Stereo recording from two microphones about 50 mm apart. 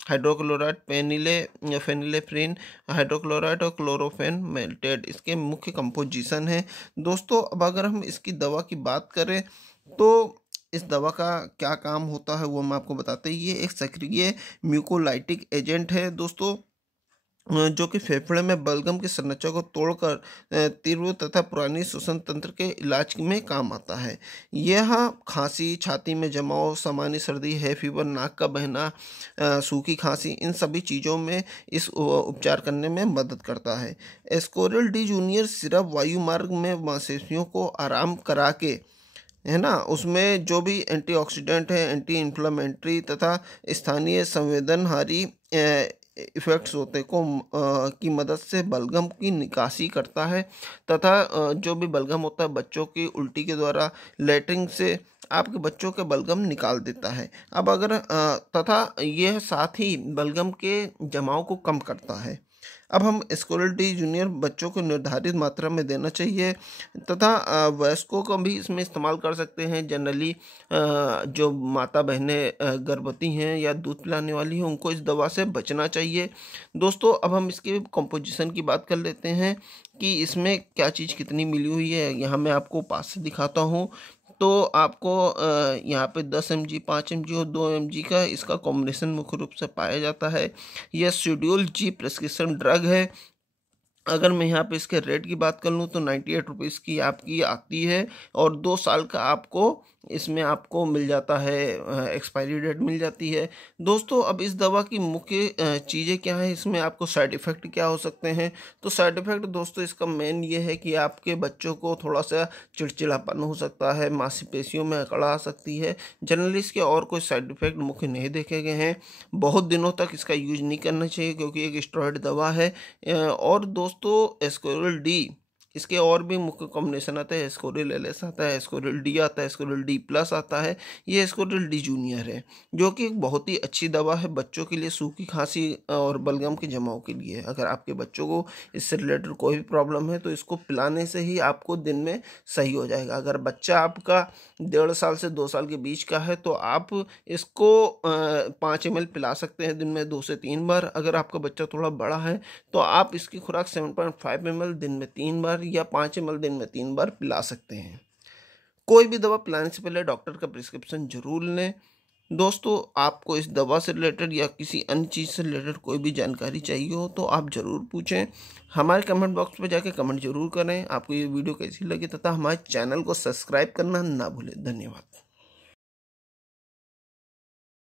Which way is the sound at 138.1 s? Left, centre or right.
Right.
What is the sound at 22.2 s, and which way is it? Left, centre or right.
Speech, right.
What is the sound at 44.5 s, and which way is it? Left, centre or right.
Speech, right.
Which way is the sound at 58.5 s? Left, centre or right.
Right.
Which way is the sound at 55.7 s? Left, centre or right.
Right.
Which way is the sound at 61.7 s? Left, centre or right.
Right.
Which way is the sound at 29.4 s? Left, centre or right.
Right.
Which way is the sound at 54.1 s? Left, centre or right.
Right.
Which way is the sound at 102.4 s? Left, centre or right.
Right.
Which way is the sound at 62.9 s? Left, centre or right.
Right.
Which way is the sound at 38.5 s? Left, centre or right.
Right.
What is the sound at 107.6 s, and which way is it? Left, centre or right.
Speech, right.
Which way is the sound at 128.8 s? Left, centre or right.
Right.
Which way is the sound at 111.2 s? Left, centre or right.
Right.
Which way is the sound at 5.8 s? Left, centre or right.
Right.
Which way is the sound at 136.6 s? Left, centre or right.
Right.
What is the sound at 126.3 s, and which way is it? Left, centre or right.
Speech, right.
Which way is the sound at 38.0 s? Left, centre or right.
Right.